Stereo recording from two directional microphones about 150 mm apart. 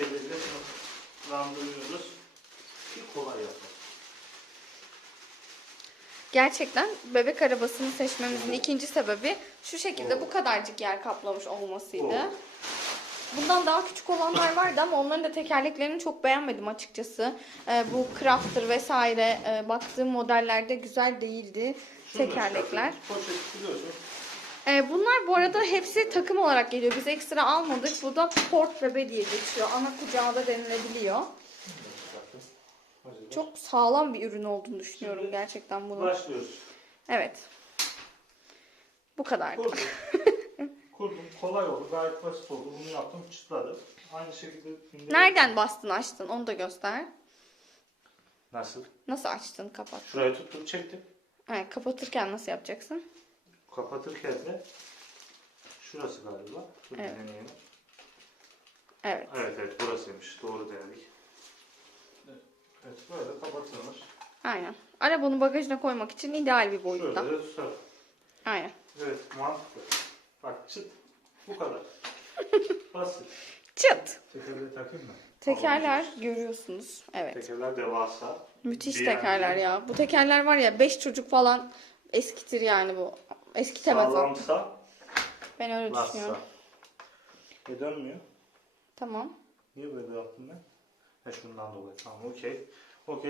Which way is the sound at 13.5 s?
15° right (ahead or behind).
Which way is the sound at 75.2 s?
20° right (ahead or behind).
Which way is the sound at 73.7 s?
5° right (ahead or behind).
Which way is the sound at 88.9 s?
20° right (ahead or behind).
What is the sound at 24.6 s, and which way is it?
A woman's voice, 5° right (ahead or behind).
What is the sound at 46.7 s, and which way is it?
Speech, centre (ahead or behind).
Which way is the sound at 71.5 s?
10° right (ahead or behind).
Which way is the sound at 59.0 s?
10° right (ahead or behind).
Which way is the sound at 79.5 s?
40° right (ahead or behind).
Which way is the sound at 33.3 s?
30° right (ahead or behind).